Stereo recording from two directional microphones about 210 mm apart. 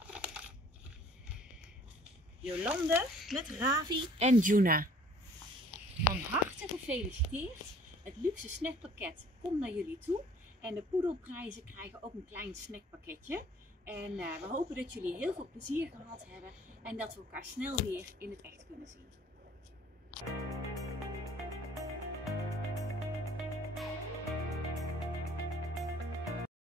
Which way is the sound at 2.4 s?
5° right (ahead or behind).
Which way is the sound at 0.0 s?
5° right (ahead or behind).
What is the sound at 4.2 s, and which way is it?
Speech, 35° right (ahead or behind).